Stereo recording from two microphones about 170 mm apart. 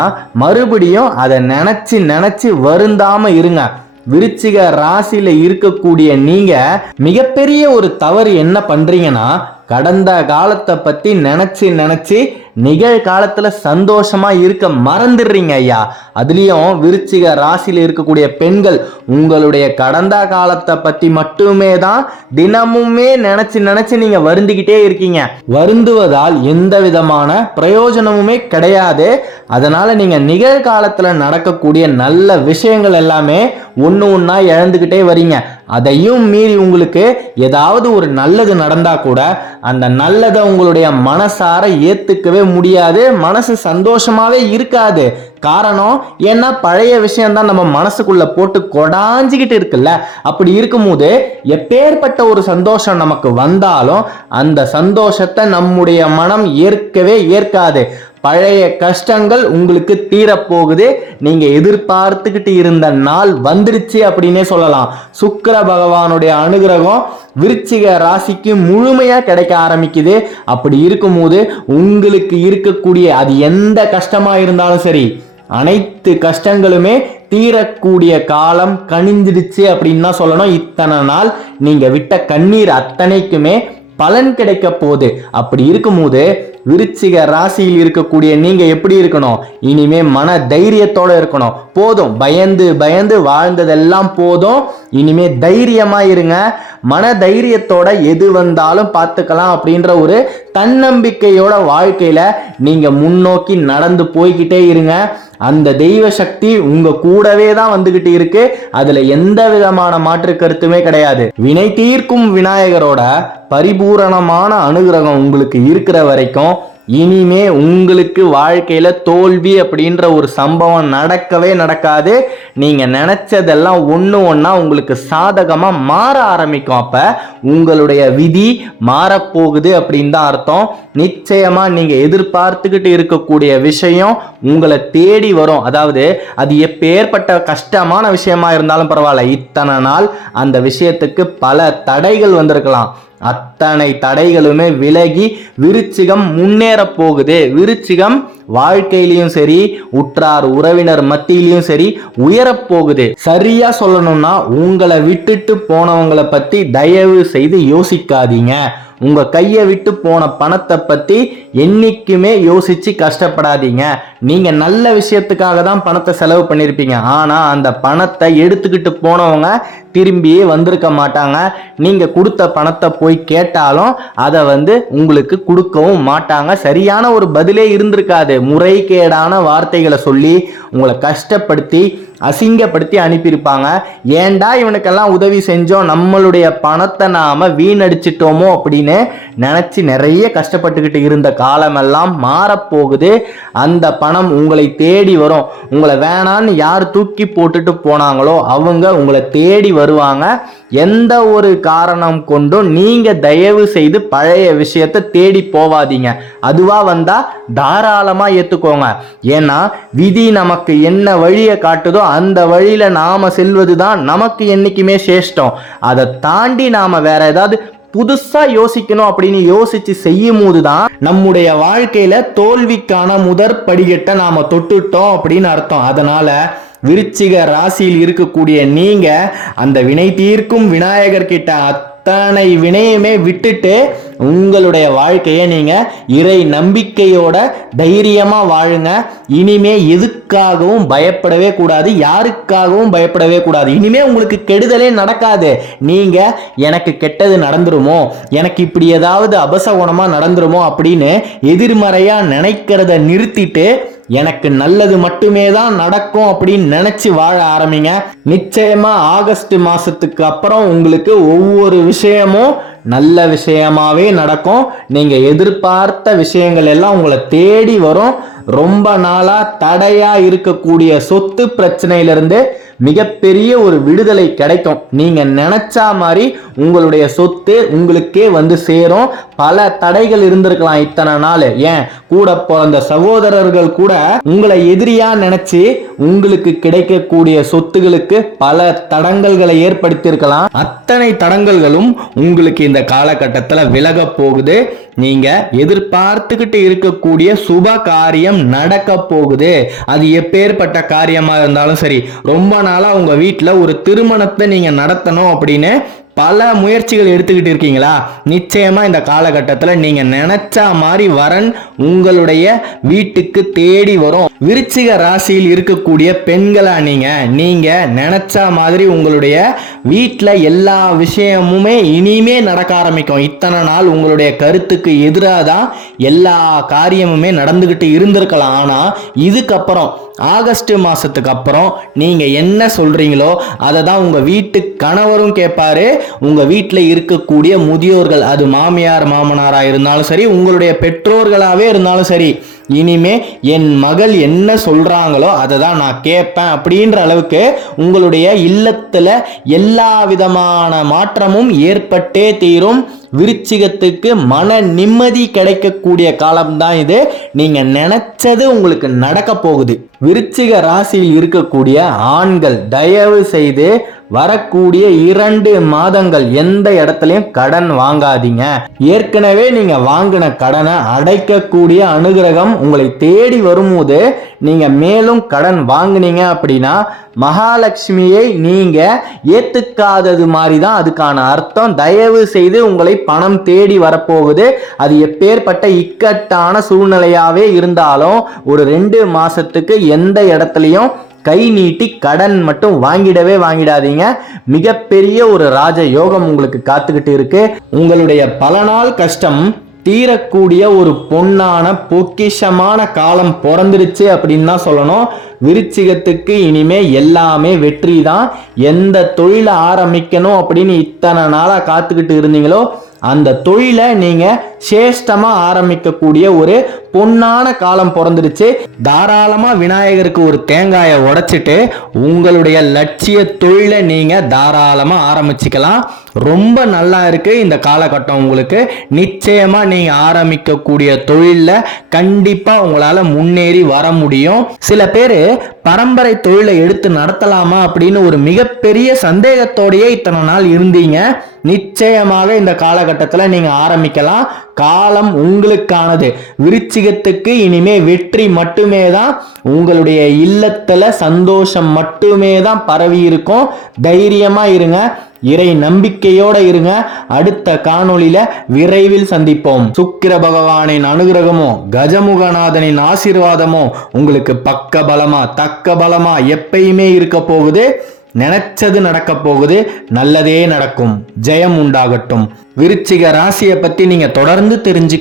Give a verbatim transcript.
மறுபடியும் அதை நினைச்சு நினைச்சு வருந்தாம இருங்க. விருச்சிக ராசியில இருக்கக்கூடிய நீங்க மிகப்பெரிய ஒரு தவறு என்ன பண்றீங்கன்னா, கடந்த காலத்தை பத்தி நினைச்சு நினைச்சு நிகழ்காலத்துல சந்தோஷமா இருக்க மறந்துடுறீங்க ஐயா. அதுலயும் விருச்சிக ராசியில இருக்கக்கூடிய பெண்கள் உங்களுடைய கடந்த காலத்தை பத்தி மட்டுமே தான் தினமுமே நினைச்சு நினைச்சு நீங்க வருந்திக்கிட்டே இருக்கீங்க. வருந்துவதால் எந்த விதமான பிரயோஜனமுமே கிடையாது. அதனால நீங்க நிகழ்காலத்துல நடக்கக்கூடிய நல்ல விஷயங்கள் எல்லாமே ஒண்ணு ஒன்னா இழந்துகிட்டே வரீங்க. அதையும் மீறி உங்களுக்கு ஏதாவது ஒரு நல்லது நடந்தா கூட அந்த நல்லதை உங்களுடைய மனசார ஏத்துக்கவே முடியாது, மனசு சந்தோஷமாவே இருக்காது. காரணம் ஏன்னா பழைய விஷயம் தான் நம்ம மனசுக்குள்ள போட்டு கொடாஞ்சிக்கிட்டு இருக்குல்ல. அப்படி இருக்கும்போது எப்பேற்பட்ட ஒரு சந்தோஷம் நமக்கு வந்தாலும் அந்த சந்தோஷத்தை நம்முடைய மனம் ஏற்கவே ஏற்காது. பழைய கஷ்டங்கள் உங்களுக்கு தீரப்போகுது. நீங்க எதிர்பார்த்துக்கிட்டு இருந்த நாள் வந்துருச்சு அப்படின்னே சொல்லலாம். சுக்கிர பகவானுடைய அனுகிரகம் விருச்சிக ராசிக்கு முழுமையா கிடைக்க ஆரம்பிக்குது. அப்படி இருக்கும்போது உங்களுக்கு இருக்கக்கூடிய அது எந்த கஷ்டமா இருந்தாலும் சரி, அனைத்து கஷ்டங்களுமே தீரக்கூடிய காலம் கனிஞ்சிடுச்சு அப்படின்னு தான் சொல்லணும். இத்தனை நாள் நீங்க விட்ட கண்ணீர் அத்தனைக்குமே பலன் கிடைக்க போகுது. அப்படி இருக்கும்போது விருச்சிக ராசியில் இருக்கக்கூடிய நீங்க எப்படி இருக்கணும்? இனிமே மன தைரியத்தோட இருக்கணும். போதும், பயந்து பயந்து வாழ்ந்ததெல்லாம் போதும். இனிமே தைரியமா இருங்க. மன தைரியத்தோட எது வந்தாலும் பார்த்துக்கலாம் அப்படின்ற ஒரு தன்னம்பிக்கையோட வாழ்க்கையில நீங்க முன்னோக்கி நடந்து போய்கிட்டே இருங்க. அந்த தெய்வ சக்தி உங்க கூடவே தான் வந்துகிட்டு இருக்கு. அதுல எந்த விதமான மாற்று கருத்துமே கிடையாது. வினை தீர்க்கும் விநாயகரோட பரிபூரணமான அனுகிரகம் உங்களுக்கு இருக்கிற வரைக்கும் இனிமே உங்களுக்கு வாழ்க்கையில தோல்வி அப்படின்ற ஒரு சம்பவம் நடக்கவே நடக்காது. நீங்க நினைச்சதெல்லாம் ஒண்ணு ஒன்னா உங்களுக்கு சாதகமா மாற ஆரம்பிக்கும். அப்ப உங்களுடைய விதி மாறப்போகுது அப்படின்னு தான் அர்த்தம். நிச்சயமா நீங்க எதிர்பார்த்துக்கிட்டு இருக்கக்கூடிய விஷயம் உங்களை தேடி வரும். அதாவது அது எப்பேற்பட்ட கஷ்டமான விஷயமா இருந்தாலும் பரவாயில்ல, இத்தனை நாள் அந்த விஷயத்துக்கு பல தடைகள் வந்திருக்கலாம். அத்தனை தடைகளுமே விலகி விருச்சிகம் முன்னேற போகுது. விருச்சிகம் வாழ்க்கையிலையும் சரி, உற்றார் உறவினர் மத்தியிலையும் சரி உயரப்போகுது. சரியா சொல்லணும்னா உங்களை விட்டுட்டு போனவங்களை பத்தி தயவு செய்து யோசிக்காதீங்க. உங்க கையை விட்டு போன பணத்தை பத்தி என்னைக்குமே யோசிச்சு கஷ்டப்படாதீங்க. நீங்க நல்ல விஷயத்துக்காக தான் பணத்தை செலவு பண்ணிருப்பீங்க. ஆனா அந்த பணத்தை எடுத்துக்கிட்டு போனவங்க திரும்பியே வந்திருக்க மாட்டாங்க. நீங்க கொடுத்த பணத்தை போய் கேட்டாலும் அதை வந்து உங்களுக்கு கொடுக்கவும் மாட்டாங்க. சரியான ஒரு பதிலே இருந்திருக்காது. முறைகேடான வார்த்தைகளை சொல்லி உங்களை கஷ்டப்படுத்தி அசிங்கப்படுத்தி அனுப்பியிருப்பாங்க. ஏண்டா இவனுக்கெல்லாம் உதவி செஞ்சோம், நம்மளுடைய பணத்தை நாம வீணடிச்சிட்டோமோ அப்படின்னு நினைச்சு நிறைய கஷ்டப்பட்டுக்கிட்டு இருந்த காலமெல்லாம் மாறப்போகுது. அந்த பணம் உங்களை தேடி வரும். உங்களை வேணான்னு யார் தூக்கி போட்டுட்டு போனாங்களோ அவங்க உங்களை தேடி வருவாங்க. எந்த ஒரு காரணம் கொண்டும் நீங்க தயவு செய்து பழைய விஷயத்தை தேடி போவாதீங்க. அதுவா வந்தா தாராளமா ஏத்துக்கோங்க. ஏன்னா விதி நமக்கு என்ன வழியை காட்டுதோ அந்த வழியில நாம செல்வதுதான் நமக்கு என்னைக்குமே சேஷ்டம். அதை தாண்டி நாம வேற ஏதாவது புதுசா யோசிக்கணும் அப்படின்னு யோசிச்சு செய்யும் போதுதான் நம்முடைய வாழ்க்கையில தோல்விக்கான முதற் படிக்கட்டை நாம தொட்டுட்டோம் அப்படின்னு அர்த்தம். அதனால விருச்சிக ராசியில் இருக்கக்கூடிய நீங்க அந்த வினை தீர்க்கும் விநாயகர் கிட்ட அத்தனை வினையுமே விட்டுட்டு உங்களுடைய வாழ்க்கையை நீங்க இறை நம்பிக்கையோட தைரியமா வாழுங்க. இனிமே எதுக்காகவும் பயப்படவே கூடாது, யாருக்காகவும் பயப்படவே கூடாது. இனிமே உங்களுக்கு கெடுதலே நடக்காது. நீங்க எனக்கு கெட்டது நடந்துருமோ, எனக்கு இப்படி ஏதாவது அபசகுணமா நடந்துருமோ அப்படின்னு எதிர்மறையா நினைக்கிறத நிறுத்திட்டு எனக்கு நல்லது மட்டுமே தான் நடக்கும் அப்படின்னு நினைச்சு வாழ ஆரம்பிங்க. நிச்சயமா ஆகஸ்ட் மாசத்துக்கு அப்புறம் உங்களுக்கு ஒவ்வொரு விஷயமும் நல்ல விஷயமாவே நடக்கும். நீங்க எதிர்பார்த்த விஷயங்கள் எல்லாம் உங்களை தேடி வரும். ரொம்ப நாளா தடையா இருக்கக்கூடிய சொத்து பிரச்சனையிலிருந்து மிகப்பெரிய ஒரு விடுதலை கிடைக்கும். நீங்க நினைச்சா மாதிரி உங்களுடைய சொத்து உங்களுக்கே வந்து சேரும். பல தடைகள் இருந்திருக்கலாம் இத்தனை நாள். ஏன் கூட பிறந்த சகோதரர்கள் கூட உங்களை எதிரியா நினைச்சு உங்களுக்கு கிடைக்கக்கூடிய சொத்துகளுக்கு பல தடங்கல்களை ஏற்படுத்தி இருக்கலாம். அத்தனை தடங்கல்களும் உங்களுக்கு இந்த காலகட்டத்தில் விலக போகுது. நீங்க எதிர்பார்த்துக்கிட்டு இருக்கக்கூடிய சுப காரியம் நடக்க போகுது. அது எப்பேற்பட்ட காரியமா இருந்தாலும் சரி. ரொம்ப நாளா உங்க வீட்டுல ஒரு திருமணத்தை நீங்க நடத்தணும் அப்படின்னு பல முயற்சிகள் எடுத்துக்கிட்டு இருக்கீங்களா? நிச்சயமா இந்த காலகட்டத்தில் நீங்க நினைச்ச மாதிரி வரன் உங்களுடைய வீட்டுக்கு தேடி வரும். விருச்சிக ராசியில் இருக்கக்கூடிய பெண்களா நீங்க நீங்க நினைச்ச மாதிரி உங்களுடைய வீட்டில் எல்லா விஷயமுமே இனிமே நடக்க ஆரம்பிக்கும். இத்தனை நாள் உங்களுடைய கருத்துக்கு எதிராக தான் எல்லா காரியமுமே நடந்துகிட்டு இருந்திருக்கலாம். ஆனா இதுக்கப்புறம் ஆகஸ்ட் மாசத்துக்கு அப்புறம் நீங்க என்ன சொல்றீங்களோ அதை தான் உங்க வீட்டு கணவரும் கேட்பாரு. உங்க வீட்டில் இருக்கக்கூடிய முதியோர்கள், அது மாமியார் மாமனாரா இருந்தாலும் சரி, உங்களுடைய பெற்றோர்களாவே இருந்தாலும் சரி, இனிமே என் மகள் என்ன சொல்றாங்களோ அதை தான் நான் கேட்பேன் அப்படின்ற அளவுக்கு உங்களுடைய இல்லத்துல எல்லா விதமான மாற்றமும் ஏற்பட்டே தீரும். விருச்சிகத்துக்கு மன நிம்மதி கிடைக்கக்கூடிய காலம்தான் இது. நீங்க நினைச்சது உங்களுக்கு நடக்க போகுது. விருச்சிக ராசியில் இருக்கக்கூடிய ஆண்கள் தயவு செய்து வரக்கூடிய இரண்டு மாதங்கள் எந்த இடத்துலயும் கடன் வாங்காதீங்க. ஏற்கனவே நீங்க வாங்கின கடனை அடைக்கக்கூடிய அனுகிரகம் உங்களை தேடி வரும்போது நீங்க மேலும் கடன் வாங்கினீங்க அப்படின்னா மகாலட்சுமியை நீங்க ஏத்துக்காதது மாதிரி தான் அதுக்கான அர்த்தம். தயவு செய்து உங்களை பணம் தேடி வரப்போகுது. அது எப்பேற்பட்ட இக்கட்டான சூழ்நிலையாவே இருந்தாலும் ஒரு ரெண்டு மாசத்துக்கு எந்த இடத்துலையும் கை நீட்டி கடன் மட்டும் வாங்கிடவே வாங்கிடாதீங்க. மிகப்பெரிய ஒரு ராஜ யோகம் உங்களுக்கு காத்துக்கிட்டு இருக்கு. உங்களுடைய பல நாள் கஷ்டம் தீரக்கூடிய ஒரு பொன்னான பொக்கிஷமான காலம் பிறந்துருச்சு அப்படின்னு தான் சொல்லணும். விருச்சிகத்துக்கு இனிமே எல்லாமே வெற்றி தான். எந்த தொழிலை ஆரம்பிக்கணும் அப்படின்னு இத்தனை நாளா காத்துக்கிட்டு இருந்தீங்களோ அந்த தொழிலை நீங்க சேஷ்டமா ஆரம்பிக்கக்கூடிய ஒரு பொன்னான காலம் பிறந்துருச்சு. தாராளமா விநாயகருக்கு ஒரு தேங்காயை உடைச்சிட்டு உங்களுடைய லட்சிய தொழிலை நீங்க தாராளமா ஆரம்பிச்சுக்கலாம். ரொம்ப நல்லா இருக்கு இந்த காலகட்டம் உங்களுக்கு. நிச்சயமா நீங்க ஆரம்பிக்கக்கூடிய தொழில்ல கண்டிப்பா உங்களால முன்னேறி வர முடியும். சில பேரு பரம்பரை தொழிலை எடுத்து நடத்தலாமா அப்படின்னு ஒரு மிகப்பெரிய சந்தேகத்தோடையே இத்தனை நாள் இருந்தீங்க. நிச்சயமாக இந்த காலகட்டத்தில் நீங்க ஆரம்பிக்கலாம். காலம் உங்களுக்கானது. விருச்சிகத்துக்கு இனிமே வெற்றி மட்டுமே தான். உங்களுடைய இல்லத்துல சந்தோஷம் மட்டுமே தான் பரவி இருக்கும். தைரியமா இருங்க, இறை நம்பிக்கையோட இருங்க. அடுத்த காணொளியில விரைவில் சந்திப்போம். சுக்கிர பகவானின் அனுகிரகமும் கஜமுகநாதனின் ஆசீர்வாதமும் உங்களுக்கு பக்க பலமா தக்க பலமா எப்பயுமே இருக்க போகுது. நினைச்சது நடக்க போகுது. நல்லதே நடக்கும். ஜெயம் உண்டாகட்டும். விருச்சிக ராசியை பத்தி நீங்க தொடர்ந்து தெரிஞ்சு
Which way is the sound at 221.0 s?
45° right (ahead or behind).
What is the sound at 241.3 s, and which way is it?
Speech, 45° right (ahead or behind).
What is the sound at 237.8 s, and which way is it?
A man's voice, 35° right (ahead or behind).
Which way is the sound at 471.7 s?
55° right (ahead or behind).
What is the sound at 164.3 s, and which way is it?
Speech, 25° right (ahead or behind).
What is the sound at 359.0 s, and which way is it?
Speech, 45° right (ahead or behind).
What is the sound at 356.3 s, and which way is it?
Speech, 35° right (ahead or behind).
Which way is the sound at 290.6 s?
75° right (ahead or behind).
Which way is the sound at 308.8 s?
90° right.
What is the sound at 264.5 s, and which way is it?
Speech, 30° right (ahead or behind).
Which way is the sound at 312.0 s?
70° right (ahead or behind).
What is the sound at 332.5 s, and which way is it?
A man's voice, 60° right (ahead or behind).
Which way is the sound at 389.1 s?
15° right (ahead or behind).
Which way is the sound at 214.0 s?
15° right (ahead or behind).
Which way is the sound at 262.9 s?
30° right (ahead or behind).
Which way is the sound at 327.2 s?
65° right (ahead or behind).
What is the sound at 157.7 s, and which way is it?
Speech, 35° right (ahead or behind).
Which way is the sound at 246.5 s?
20° right (ahead or behind).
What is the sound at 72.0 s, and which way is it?
Speech, 35° right (ahead or behind).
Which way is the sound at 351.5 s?
60° right (ahead or behind).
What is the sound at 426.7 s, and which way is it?
A man's voice, 75° right (ahead or behind).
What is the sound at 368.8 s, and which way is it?
Speech, 35° right (ahead or behind).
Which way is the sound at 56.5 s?
30° right (ahead or behind).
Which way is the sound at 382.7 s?
25° right (ahead or behind).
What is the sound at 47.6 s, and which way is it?
Speech, 15° right (ahead or behind).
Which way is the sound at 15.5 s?
20° right (ahead or behind).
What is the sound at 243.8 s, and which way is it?
A man's voice, 60° right (ahead or behind).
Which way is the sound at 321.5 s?
45° right (ahead or behind).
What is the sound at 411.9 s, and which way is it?
Speech, 25° right (ahead or behind).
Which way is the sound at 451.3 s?
40° right (ahead or behind).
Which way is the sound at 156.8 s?
5° right (ahead or behind).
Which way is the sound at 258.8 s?
35° right (ahead or behind).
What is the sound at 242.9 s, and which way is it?
A man's voice, 35° right (ahead or behind).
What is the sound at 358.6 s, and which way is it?
Speech, 20° right (ahead or behind).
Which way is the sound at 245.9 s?
50° right (ahead or behind).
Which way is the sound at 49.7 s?
25° right (ahead or behind).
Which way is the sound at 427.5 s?
70° right (ahead or behind).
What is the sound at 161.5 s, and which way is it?
Speech, 15° right (ahead or behind).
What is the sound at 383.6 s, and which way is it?
A man's voice, 10° right (ahead or behind).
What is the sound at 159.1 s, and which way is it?
Speech, 20° right (ahead or behind).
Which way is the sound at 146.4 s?
Centre (ahead or behind).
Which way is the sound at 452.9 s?
50° right (ahead or behind).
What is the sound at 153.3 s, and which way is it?
Speech, 30° right (ahead or behind).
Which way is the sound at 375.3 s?
20° right (ahead or behind).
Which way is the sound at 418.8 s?
55° right (ahead or behind).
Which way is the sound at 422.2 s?
70° right (ahead or behind).